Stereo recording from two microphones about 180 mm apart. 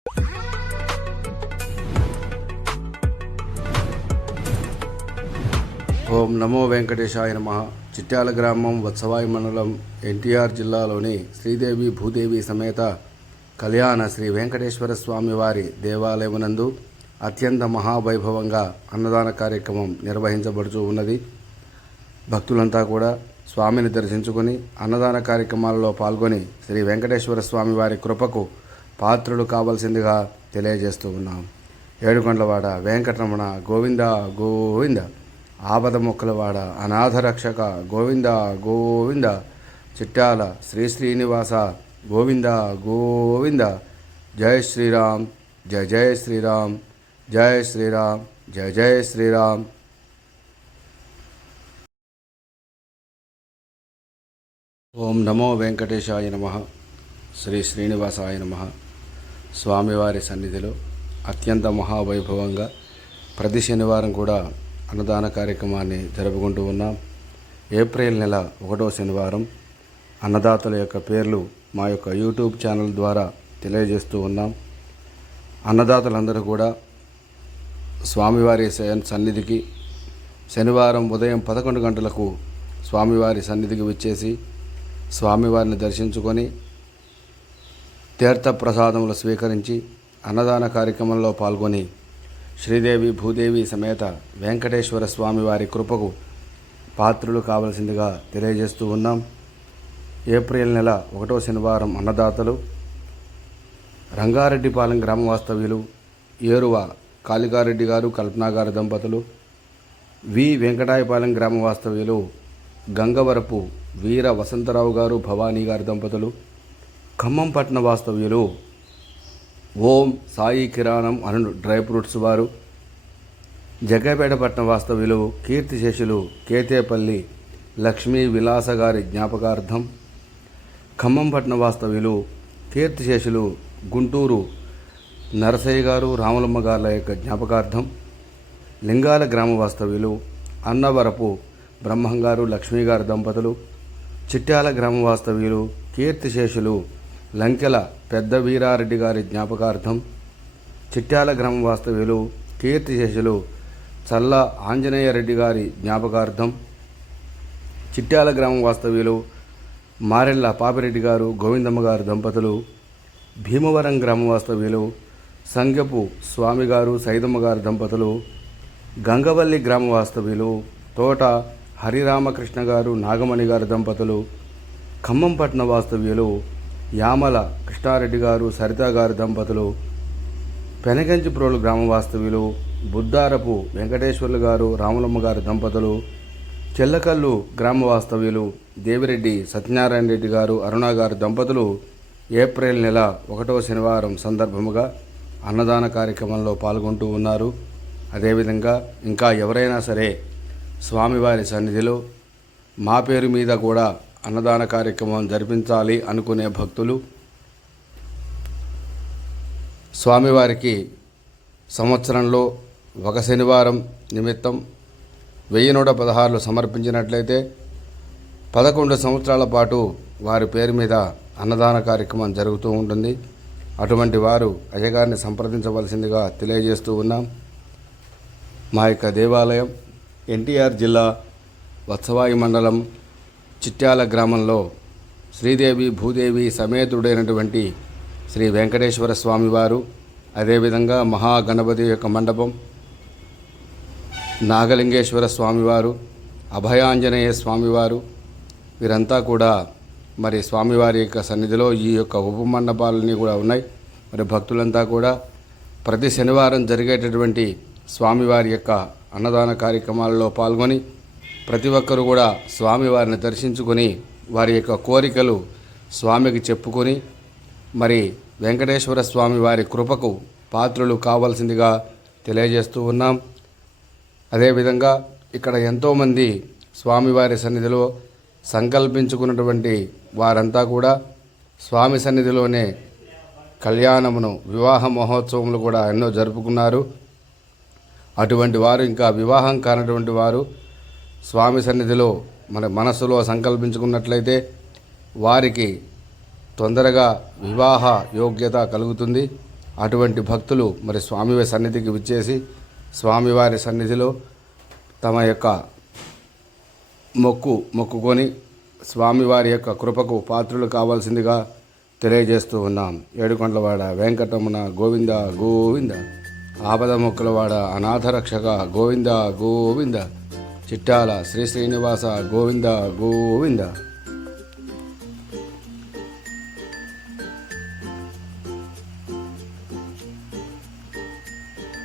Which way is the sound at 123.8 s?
10° right (ahead or behind).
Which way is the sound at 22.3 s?
15° right (ahead or behind).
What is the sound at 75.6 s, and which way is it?
A man's voice, 10° right (ahead or behind).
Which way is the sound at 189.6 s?
10° right (ahead or behind).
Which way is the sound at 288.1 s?
5° right (ahead or behind).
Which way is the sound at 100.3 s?
10° right (ahead or behind).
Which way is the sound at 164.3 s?
10° right (ahead or behind).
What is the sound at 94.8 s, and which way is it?
Speech, 10° right (ahead or behind).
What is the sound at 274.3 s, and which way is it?
A man's voice, 5° right (ahead or behind).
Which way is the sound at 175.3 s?
10° right (ahead or behind).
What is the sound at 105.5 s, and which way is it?
A man's voice, 10° right (ahead or behind).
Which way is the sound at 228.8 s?
15° right (ahead or behind).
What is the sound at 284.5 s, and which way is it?
A man's voice, 5° right (ahead or behind).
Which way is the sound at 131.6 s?
10° right (ahead or behind).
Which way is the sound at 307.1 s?
Centre (ahead or behind).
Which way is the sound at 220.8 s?
20° left (ahead or behind).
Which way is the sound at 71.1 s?
10° right (ahead or behind).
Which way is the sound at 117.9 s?
10° right (ahead or behind).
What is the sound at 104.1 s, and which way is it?
A man's voice, 5° right (ahead or behind).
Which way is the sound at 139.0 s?
10° right (ahead or behind).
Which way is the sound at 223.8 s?
5° right (ahead or behind).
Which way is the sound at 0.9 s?
Centre (ahead or behind).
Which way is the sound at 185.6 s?
15° right (ahead or behind).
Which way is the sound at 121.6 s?
10° right (ahead or behind).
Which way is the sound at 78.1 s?
Centre (ahead or behind).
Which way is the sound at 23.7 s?
10° right (ahead or behind).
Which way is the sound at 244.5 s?
5° right (ahead or behind).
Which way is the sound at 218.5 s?
Centre (ahead or behind).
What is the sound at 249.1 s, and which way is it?
Speech, centre (ahead or behind).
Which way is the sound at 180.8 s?
15° right (ahead or behind).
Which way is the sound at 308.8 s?
15° right (ahead or behind).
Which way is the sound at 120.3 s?
10° right (ahead or behind).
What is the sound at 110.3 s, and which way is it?
A man's voice, 10° right (ahead or behind).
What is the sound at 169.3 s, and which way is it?
A man's voice, 10° right (ahead or behind).